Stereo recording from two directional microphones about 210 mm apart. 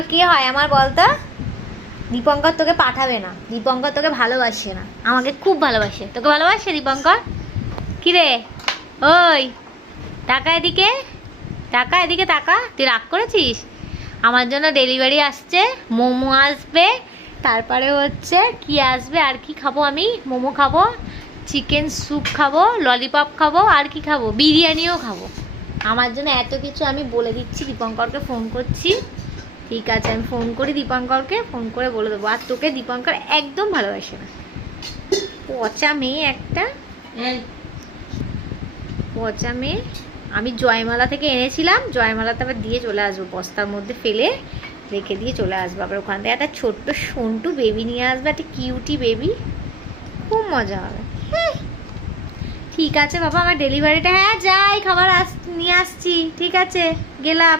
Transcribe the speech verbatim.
কি হয় আমার বলতো, দীপঙ্কর তোকে পাঠাবে না, দীপঙ্কর তোকে ভালোবাসে না, আমাকে খুব ভালোবাসে। তোকে ভালোবাসে দীপঙ্কর? কিরে ওই টাকা এদিকে, টাকা এদিকে, টাকা। তুই রাগ করেছিস? আমার জন্য ডেলিভারি আসছে, মোমো আসবে, তারপরে হচ্ছে কি আসবে, আর কি খাবো আমি? মোমো খাবো, চিকেন স্যুপ খাবো, ললিপপ খাবো, আর কি খাবো? বিরিয়ানিও খাবো। আমার জন্য এত কিছু আমি বলে দিচ্ছি, দীপঙ্করকে ফোন করছি। ঠিক আছে, আমি ফোন করি দীপঙ্করকে, ফোন করে বলে দেবো। আর তোকে দীপঙ্কর একদম ভালোবাসে না, পচা মেয়ে একটা, পচা মেয়ে। আমি জয়মালা থেকে এনেছিলাম, জয়মালাতে আবার দিয়ে চলে আসবো, বস্তার মধ্যে ফেলে রেখে দিয়ে চলে আসবো। আবার ওখান থেকে একটা ছোট্ট সন্টু বেবি নিয়ে আসবে, একটা কিউটি বেবি, খুব মজা হবে। ঠিক আছে বাবা, আমার ডেলিভারিটা, হ্যাঁ যাই, খাবার আস নিয়ে আসছি। ঠিক আছে, গেলাম।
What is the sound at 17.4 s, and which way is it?
A woman's voice, 20° right (ahead or behind).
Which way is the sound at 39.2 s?
10° right (ahead or behind).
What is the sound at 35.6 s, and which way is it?
A woman's voice, 10° right (ahead or behind).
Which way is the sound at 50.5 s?
5° right (ahead or behind).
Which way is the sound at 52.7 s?
5° right (ahead or behind).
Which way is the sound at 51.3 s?
Centre (ahead or behind).